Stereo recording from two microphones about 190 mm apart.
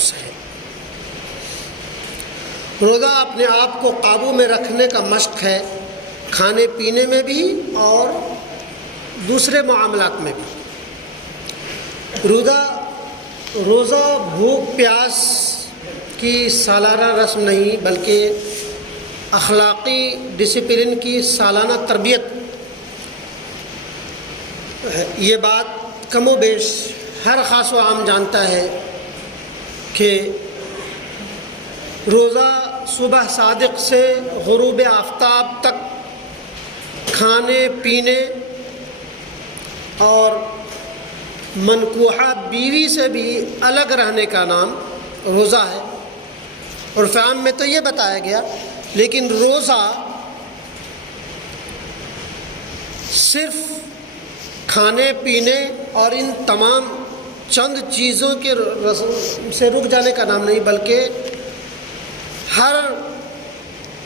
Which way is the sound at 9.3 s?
65° right (ahead or behind).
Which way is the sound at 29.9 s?
65° right (ahead or behind).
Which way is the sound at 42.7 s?
65° right (ahead or behind).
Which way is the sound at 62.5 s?
65° right (ahead or behind).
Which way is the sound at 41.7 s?
65° right (ahead or behind).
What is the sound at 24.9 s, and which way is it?
A man's voice, 60° right (ahead or behind).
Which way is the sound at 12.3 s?
60° right (ahead or behind).